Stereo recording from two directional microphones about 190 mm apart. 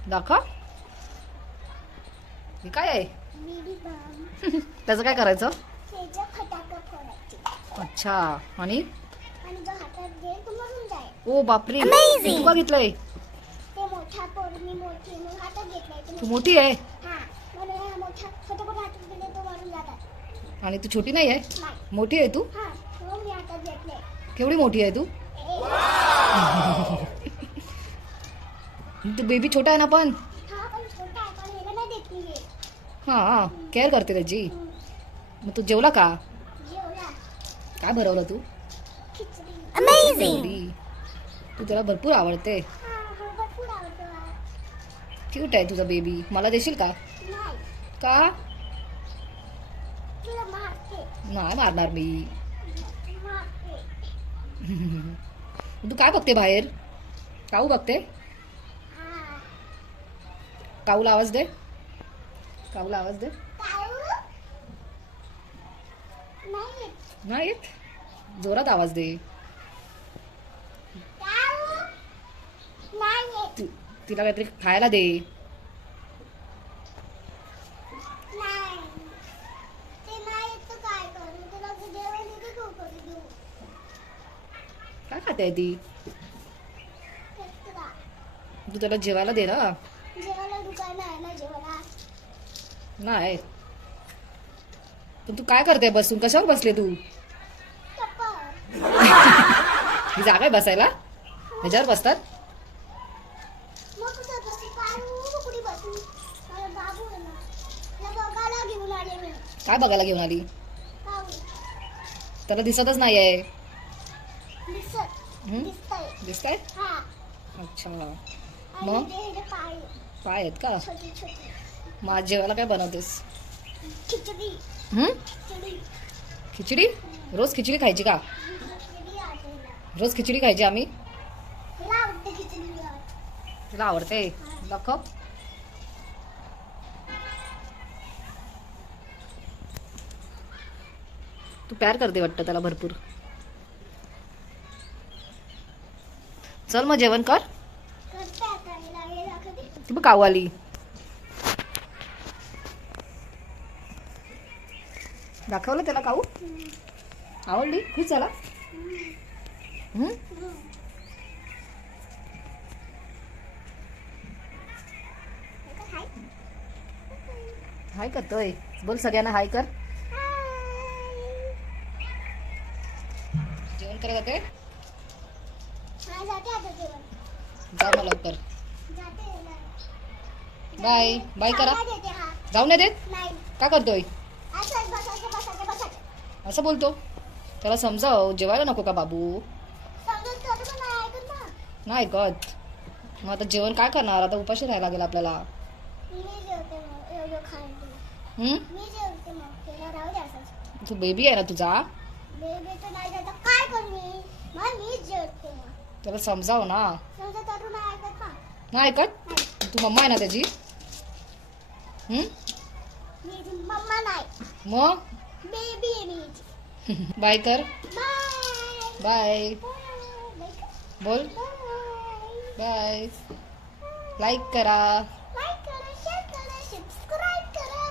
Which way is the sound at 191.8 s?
35° right (ahead or behind).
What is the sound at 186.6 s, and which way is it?
Speech, 40° right (ahead or behind).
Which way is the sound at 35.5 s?
45° right (ahead or behind).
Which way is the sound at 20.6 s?
45° right (ahead or behind).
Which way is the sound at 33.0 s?
45° right (ahead or behind).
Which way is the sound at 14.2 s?
20° right (ahead or behind).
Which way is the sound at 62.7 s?
60° right (ahead or behind).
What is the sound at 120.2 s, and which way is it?
A woman's voice, 45° right (ahead or behind).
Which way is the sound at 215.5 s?
30° right (ahead or behind).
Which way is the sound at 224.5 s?
40° right (ahead or behind).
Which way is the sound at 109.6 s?
40° right (ahead or behind).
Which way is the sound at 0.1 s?
35° right (ahead or behind).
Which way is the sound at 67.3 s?
55° right (ahead or behind).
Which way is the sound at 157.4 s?
30° left (ahead or behind).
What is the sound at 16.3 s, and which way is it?
A woman's voice, 35° right (ahead or behind).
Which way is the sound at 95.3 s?
50° right (ahead or behind).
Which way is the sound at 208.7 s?
45° right (ahead or behind).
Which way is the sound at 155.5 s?
15° left (ahead or behind).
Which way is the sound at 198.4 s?
35° right (ahead or behind).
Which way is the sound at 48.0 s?
50° right (ahead or behind).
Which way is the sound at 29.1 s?
45° right (ahead or behind).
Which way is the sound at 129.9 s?
45° right (ahead or behind).